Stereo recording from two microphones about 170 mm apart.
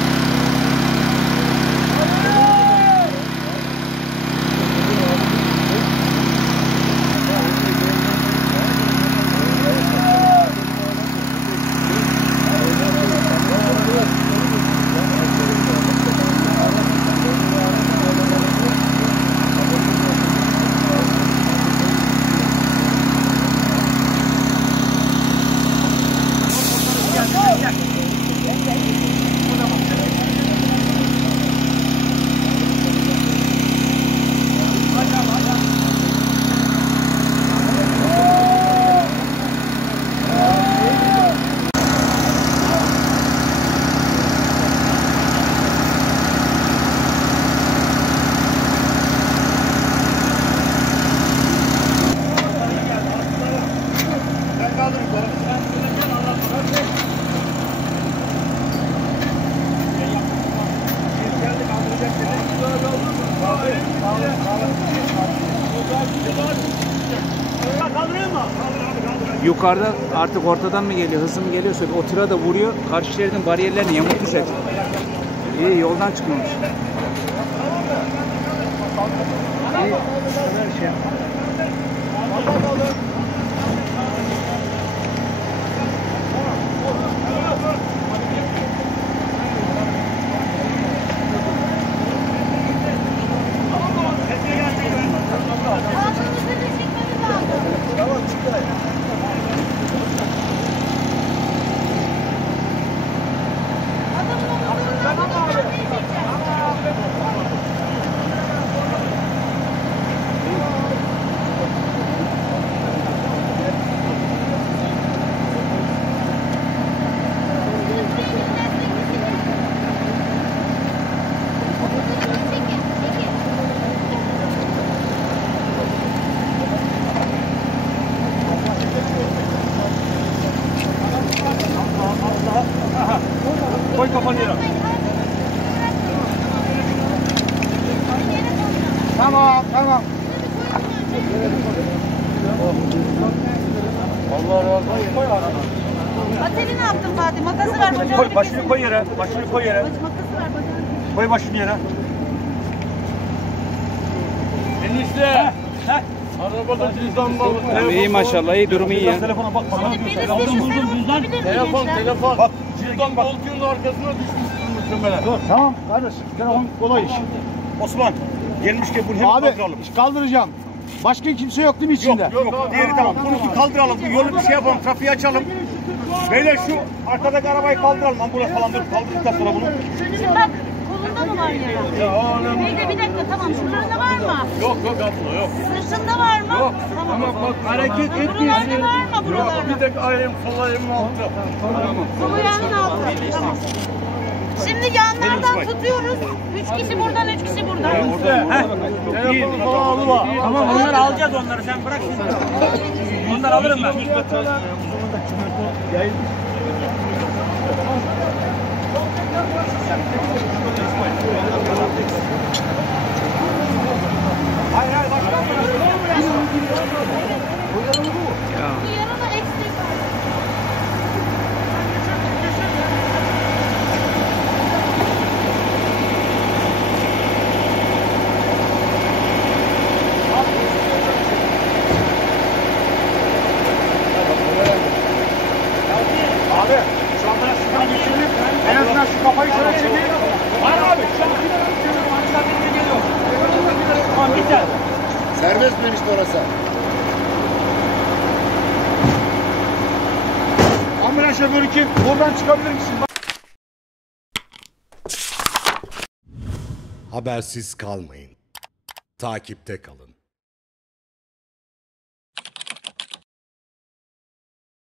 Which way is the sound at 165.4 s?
45° left (ahead or behind).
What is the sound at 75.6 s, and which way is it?
Speech, 15° left (ahead or behind).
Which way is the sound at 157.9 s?
5° left (ahead or behind).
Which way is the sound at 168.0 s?
40° right (ahead or behind).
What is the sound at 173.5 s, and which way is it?
Speech, 55° right (ahead or behind).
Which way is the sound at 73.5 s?
10° left (ahead or behind).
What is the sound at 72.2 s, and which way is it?
Speech, 25° left (ahead or behind).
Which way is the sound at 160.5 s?
Centre (ahead or behind).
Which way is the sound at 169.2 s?
35° left (ahead or behind).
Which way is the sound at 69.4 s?
10° left (ahead or behind).